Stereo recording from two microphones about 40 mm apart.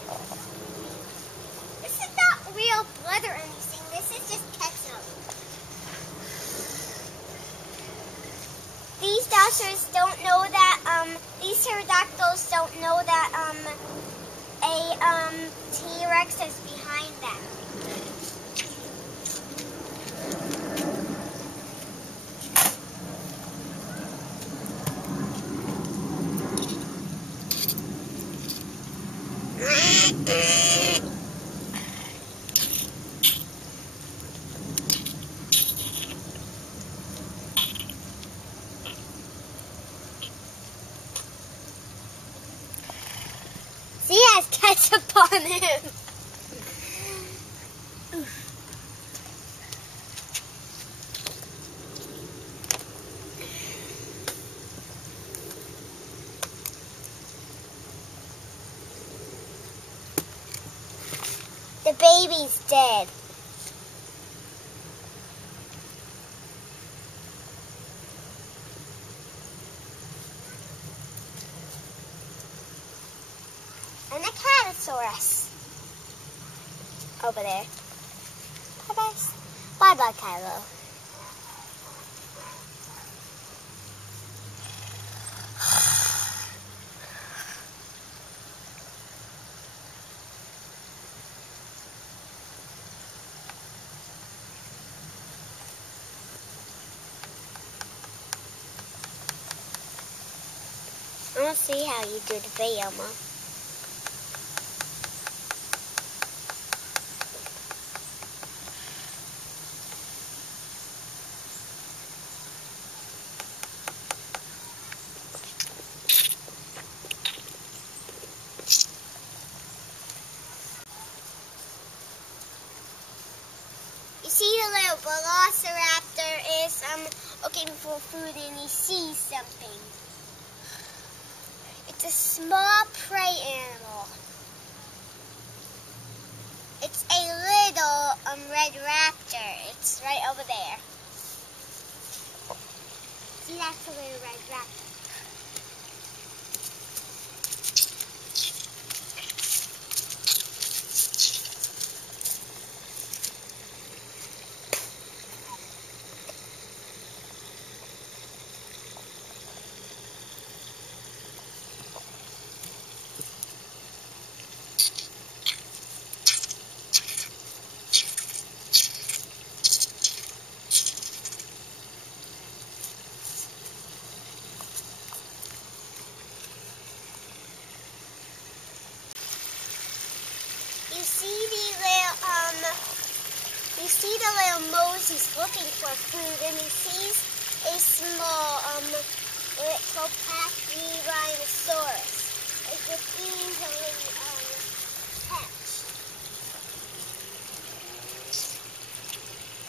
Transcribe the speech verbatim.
This is not real blood or anything. This is just ketchup. These dinosaurs don't know that, um, these pterodactyls don't know that, um, a, um, T-Rex is behind them. He has ketchup on him. The baby's dead. And a Catosaurus over there. Bye bye. Bye bye, Kylo. I don't see how you do the video, Mom. See the little velociraptor is um looking for food and he sees something. It's a small prey animal. It's a little um red raptor. It's right over there. See, that's a little red raptor. You see the little, um, you see the little mouse, he's looking for food, and he sees a small, um, little Pachyrhinosaurus. It's just easily, um, catch.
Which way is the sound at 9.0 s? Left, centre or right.
Centre.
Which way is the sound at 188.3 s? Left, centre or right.
Centre.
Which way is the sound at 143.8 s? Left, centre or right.
Centre.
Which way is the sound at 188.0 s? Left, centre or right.
Left.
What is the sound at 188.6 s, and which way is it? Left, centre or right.
A child's voice, left.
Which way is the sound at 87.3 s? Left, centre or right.
Centre.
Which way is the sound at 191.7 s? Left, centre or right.
Left.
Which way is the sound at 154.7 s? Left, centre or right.
Centre.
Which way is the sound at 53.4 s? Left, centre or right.
Left.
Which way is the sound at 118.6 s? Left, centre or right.
Centre.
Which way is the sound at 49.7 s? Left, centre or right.
Centre.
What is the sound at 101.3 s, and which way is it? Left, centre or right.
Speech, centre.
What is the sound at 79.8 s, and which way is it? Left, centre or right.
Speech, centre.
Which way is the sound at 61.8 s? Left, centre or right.
Left.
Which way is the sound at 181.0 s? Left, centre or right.
Centre.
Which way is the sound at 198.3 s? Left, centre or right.
Centre.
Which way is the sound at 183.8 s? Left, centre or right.
Centre.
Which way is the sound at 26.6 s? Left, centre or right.
Left.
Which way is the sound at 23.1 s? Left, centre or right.
Centre.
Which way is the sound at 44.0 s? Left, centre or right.
Left.